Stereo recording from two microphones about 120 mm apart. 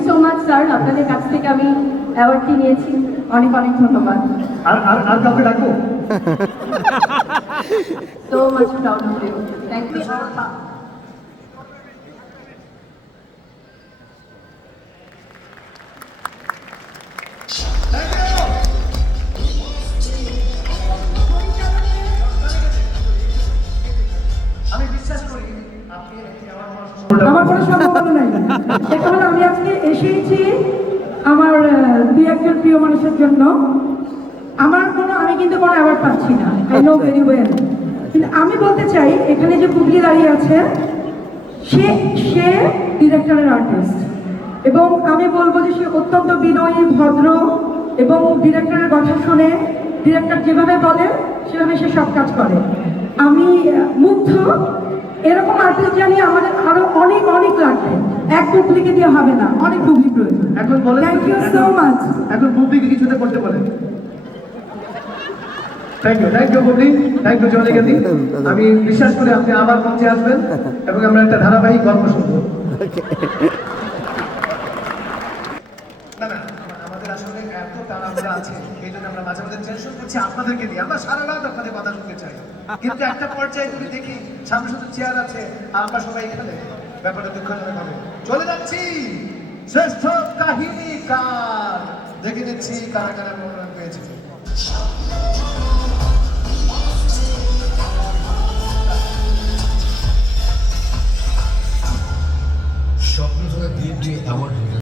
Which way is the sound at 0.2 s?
20° left (ahead or behind).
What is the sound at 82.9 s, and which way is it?
A man's voice, 15° left (ahead or behind).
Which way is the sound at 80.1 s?
20° left (ahead or behind).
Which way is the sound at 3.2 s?
20° left (ahead or behind).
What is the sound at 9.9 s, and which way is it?
A woman's voice, 10° left (ahead or behind).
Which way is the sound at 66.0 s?
20° left (ahead or behind).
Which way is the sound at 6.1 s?
5° right (ahead or behind).